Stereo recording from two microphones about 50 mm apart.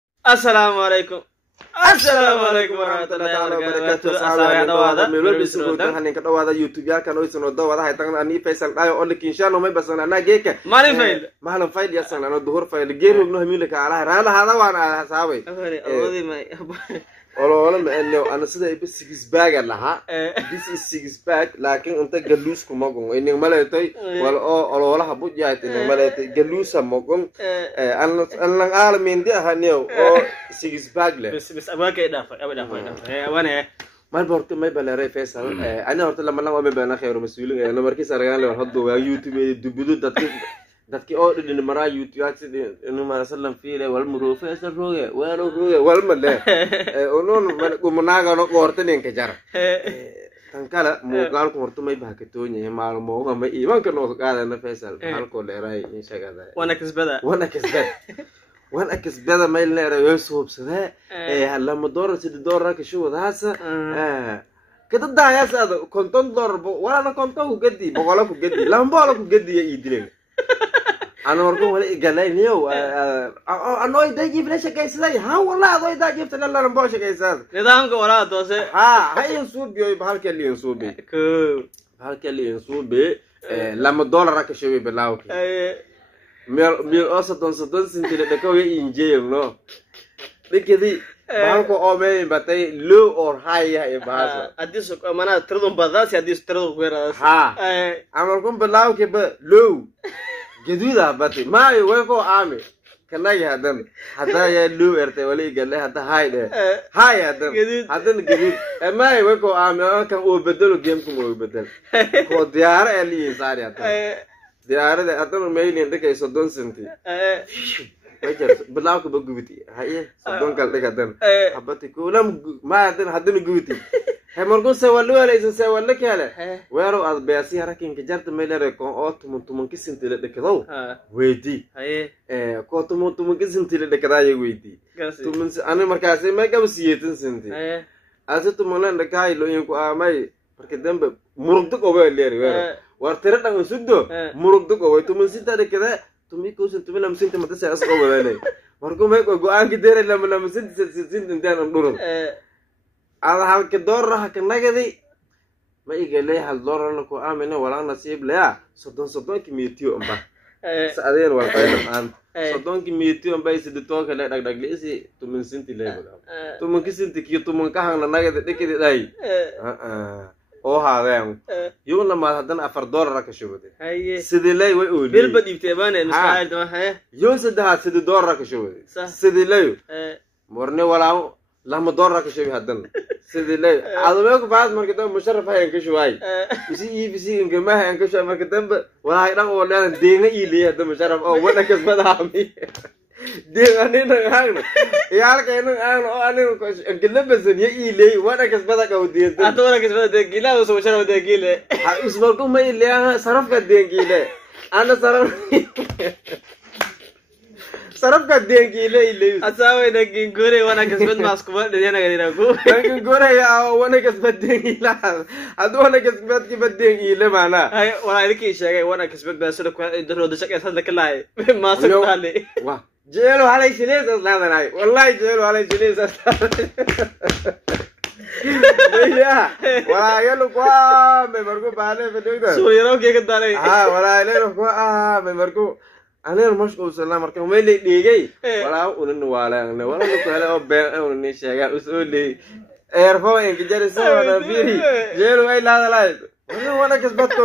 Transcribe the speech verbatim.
Assalamualaikum. Assalamualaikum warahmatullahi wabarakatuh. Asalaamay dhawaada meel bisoodan hanin ka dhawaada YouTube yaalkan oo isoo dhawaada haytan ani Faisal dhayo oo likinshaan oo may basana geeka maalin fayl maalin fayl yasan ana duhur fayl geero ibn hamil ka ala raada hada waan saabay awoodi may wala wala ma anno ana sida six bag laha this is six bag laakiin inta galuus kuma gon inay maleetay wala oo wala habud yahay inay maleetay galuus ma gon ana ana aalmin di ahaniyo oo six bag le بس بس أبغاك إضافة أبغى إضافة وأنا ما برضو ما يبلغ فيصل أنا قلت لما أنا ما بيبان خير ومسؤولين أنا مركز أرجعنا لهذا يوتيوب دبدو دتك دتك أو إنه مرا يوتيوب إنه ما رسلنا فيه والمرو فيصل روجه وأنا روجه والملا ونون ومناعة نقورتني كجار تنكلا موكال كورتو ما يبهك توني مال موكا ما إيمان كنوك هذا أنا فيصل هالكل راي إيش هذا وأنا كسبدا وأنا كسبدا وانا كسبده ما يلنا يوسف بسده هلا مدور سيد دور كشو هذا كده ده يا سيد كنتون دور ولا انا كنتو قدي بقولك قدي لا بقولك قدي يا يدين انا وركم ولا قالينيو انا ايدا جيب ليش كيسلاي ها والله ايدا جبت لا نبوش كيسال نظامك ولا دوسه ها هاي ينصوب بي بحالك اللي ينصوب بي بحالك اللي ينصوب بي لما دولار كشوي بلاوك مير مير أصلاً صدق سنتي لكوي إنجيل نو لكذي بانكو أمين بتاعي low or high يا إبهاز أديس مانا تردون بداس أديس تردون غيره ها أمركم بلاو كبر low جديدة بتاعي ما يوقفوا عامي كنا يهدم هذا يا low إرتي ولي قال له هذا high ده high هدم هذا جديد ما يوقفوا عامي كان هو بدلوا جيمكم هو بدل هو ديار اللي يساري هذا ديارة أتمنى ميلين ده كي صدون سنتي. بيجر بلاوك بجوتي هاي صدون كله كذا. أبتي كلام ما هذن هذن جوتي. هم مرقون سوالو ولا إذا سوالو كله. ويرو أبياسي هراكين كجرت ميلر كون أو تمن تمن كسنتي لده كذا. ويدي. هاي. كون تمن تمن كسنتي لده كذا يويدي. تمن أنا مركزي ما كم سيئتن سنتي. أذا تمنان لكاي لو ينكو أماي بركدم مرقدك أوه اللي ويرو. وارترت عن سودو مرقدك أوه تمن سنتا ده كذا تمي كوسن تمي لام سنتا متى سأسقط ولا لا. مرقوم هيك وقوان كدير لما لام سنت سنت سنت ده نقولون. على هالكدور راح كنا كذي ما يجي ليه هالدور أنا كو آمنه ولا نصيب لا صدق صدق كميتيو أمبا سأدين والقيم عن صدق كميتيو أمبا يصير توك لا دك دك ليسي تمن سنتي لا يقول تمن كسنتي كيو تمن كهان لنا كذي كذي داي أو هذا يوم لما هذا أفر دور رك شو بدي سدلي ويقول بالبدي بتبان نسخة ده يوم سدها سد دور رك شو بدي سدلي مرني ولا لما دور رك شو هذا سدلي هذا ما يكون بعد ما كده مشرف هاي إنك شو هاي بس إيه بس إنك ما هاي إنك شو ما كده ولا هاي رأوا ولا دينه إلي هذا مشرف أو ولا كسب هامي دينه أنا نعاني يارك أنا أنا أنا أقول بس إني إلي وأنا كسب هذا كودي أتوقع كسب هذا كيلا وسوي مشرف هذا كيلا اسمعكم ما إلي صرف كدين كيلا أنا صرف صرف كدين كيلا إلي أساوي نكين غوري وأنا كسبت ماسك ما دينا كدينا كو نكين غوري يا وأنا كسبت دين كيلا هذا وأنا كسبت كيبت دين كيلا معنا هاي وأنا هيك شيء وأنا كسبت بس لو كده ده شيء هذا كلاي ماسك هالي واه جيلو على شليز أصلاً هاي والله جيلو على شليز أصلاً يا ولا يلو قا ممركو بعده بديك سوريرو كي كده لي ها ولا يلو قا ممركو أنا المشكلة سلام مركو ما اللي ديجي ولا ونن ولا أنا ولا نقول بين ونن شيء أسولي إيرفو إنك جالس ولا بيري جيلو أي لا لا ولا ولا كسبت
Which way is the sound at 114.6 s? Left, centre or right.
Right.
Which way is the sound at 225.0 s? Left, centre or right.
Right.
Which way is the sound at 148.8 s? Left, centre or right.
Right.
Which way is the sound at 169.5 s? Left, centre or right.
Right.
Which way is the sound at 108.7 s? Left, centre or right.
Right.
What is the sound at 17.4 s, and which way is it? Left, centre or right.
A man's voice, right.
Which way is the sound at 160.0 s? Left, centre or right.
Left.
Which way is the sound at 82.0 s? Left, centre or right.
Right.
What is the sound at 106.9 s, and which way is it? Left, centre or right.
A man's voice, right.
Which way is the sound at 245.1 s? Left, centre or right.
Right.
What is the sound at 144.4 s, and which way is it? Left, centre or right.
A man's voice, right.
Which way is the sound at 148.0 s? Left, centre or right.
Right.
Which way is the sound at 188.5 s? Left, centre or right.
Right.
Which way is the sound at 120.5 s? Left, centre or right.
Right.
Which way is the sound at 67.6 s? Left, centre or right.
Right.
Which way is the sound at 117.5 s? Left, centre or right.
Right.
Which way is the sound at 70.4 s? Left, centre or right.
Centre.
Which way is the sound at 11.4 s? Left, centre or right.
Right.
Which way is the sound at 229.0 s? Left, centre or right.
Right.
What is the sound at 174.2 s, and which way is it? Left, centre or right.
A man's voice, right.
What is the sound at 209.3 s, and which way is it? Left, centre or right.
A man's voice, left.